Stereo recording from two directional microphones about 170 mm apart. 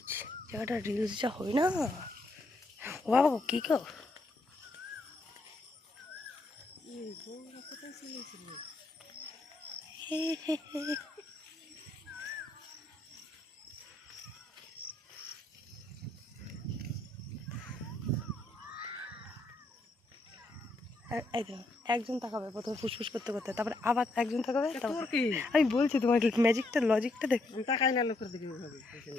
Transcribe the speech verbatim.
জায়গাটা রিলস যা হয় না বাবা কি কর একজন তাকাবে প্রথমে ফুসফুস করতে করতে, তারপরে আবার একজন তাকাবে। আমি বলছি তোমার ম্যাজিকটা লজিকটা দেখ, তাকাই না লোকের দিকে।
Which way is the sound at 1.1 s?
30° right (ahead or behind).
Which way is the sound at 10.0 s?
25° right (ahead or behind).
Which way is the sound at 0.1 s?
10° right (ahead or behind).